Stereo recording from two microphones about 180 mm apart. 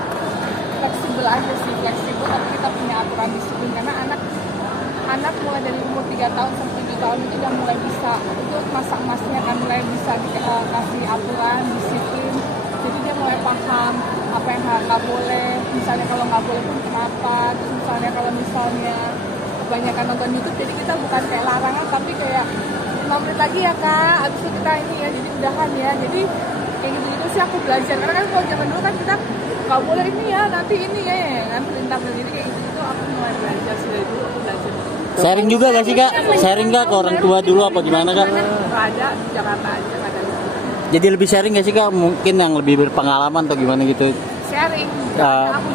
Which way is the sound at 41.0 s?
50° left (ahead or behind).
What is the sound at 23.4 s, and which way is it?
Speech, 15° right (ahead or behind).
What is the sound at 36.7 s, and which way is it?
Speech, 25° left (ahead or behind).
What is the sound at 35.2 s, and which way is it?
Speech, 35° left (ahead or behind).